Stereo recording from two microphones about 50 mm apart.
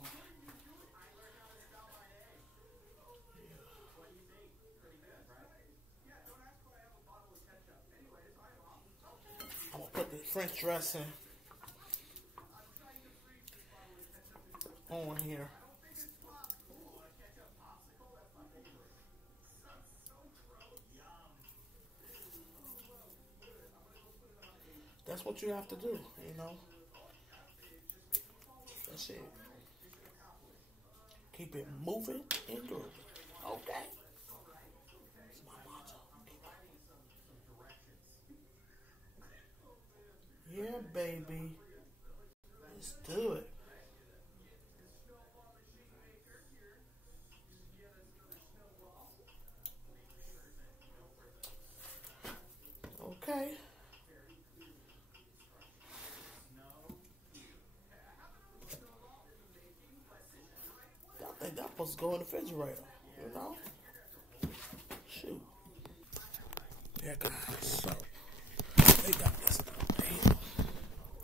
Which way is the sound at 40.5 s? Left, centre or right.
Centre.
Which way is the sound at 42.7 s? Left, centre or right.
Centre.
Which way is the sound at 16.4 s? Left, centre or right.
Centre.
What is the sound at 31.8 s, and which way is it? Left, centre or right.
Speech, centre.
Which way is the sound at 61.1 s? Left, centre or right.
Centre.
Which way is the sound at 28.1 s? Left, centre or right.
Centre.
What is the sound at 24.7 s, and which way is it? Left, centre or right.
Speech, centre.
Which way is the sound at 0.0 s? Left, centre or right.
Centre.